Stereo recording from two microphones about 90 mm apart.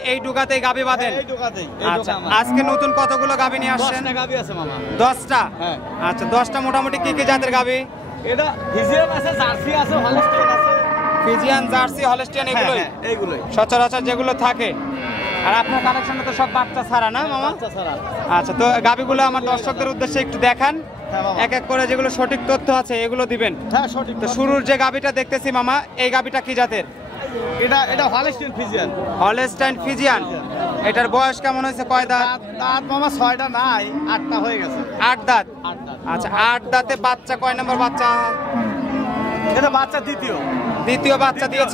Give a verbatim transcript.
এই ডুগাতেই গাবি বাঁধেন? এই ডুগাতেই। আচ্ছা, আজকে নতুন কতগুলো গাবি নিয়ে আসছেন? দশটা গাবি আছে মামা। দশটা? হ্যাঁ। আচ্ছা, দশটা মোটামুটি কি কি জাতের গাবি? এটা ফিজিয়ান আছে, জার্সি আছে, হলস্টিয়ান আছে। ফিজিয়ান, জার্সি, হলস্টিয়ান এগুলোই? এইগুলোই সচরাচর যেগুলো থাকে। আর আপনার কালেকশনে তো সব বাচ্চা ছাড়া না মামা? বাচ্চা ছাড়া। আচ্ছা, তো গাবিগুলো আমার দর্শকদের উদ্দেশ্যে একটু দেখান, এক এক করে যেগুলো সঠিক তথ্য আছে এগুলো দিবেন। হ্যাঁ, সঠিক। তো শুরুর যে গাবিটা দেখতেছি মামা, এই গাবিটা কি জাতের? এটা এটা হলস্টাইন ফিজিয়ান। Holstein Friesian. এটার বয়স কেমন হয়েছে? কয় দাঁত? দাঁত মামা ছয়টা নাই, আটটা হয়ে গেছে। আট দাঁত? আট দাঁত। আচ্ছা, আট দাঁতে বাচ্চা কয় নম্বর বাচ্চা? এটা বাচ্চা দ্বিতীয়। দ্বিতীয় বাচ্চা দিয়েছে।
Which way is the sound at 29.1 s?
5° left (ahead or behind).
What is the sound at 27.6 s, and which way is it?
Speech, 45° left (ahead or behind).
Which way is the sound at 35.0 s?
5° left (ahead or behind).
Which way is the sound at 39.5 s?
40° left (ahead or behind).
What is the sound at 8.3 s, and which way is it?
A man's voice, 45° left (ahead or behind).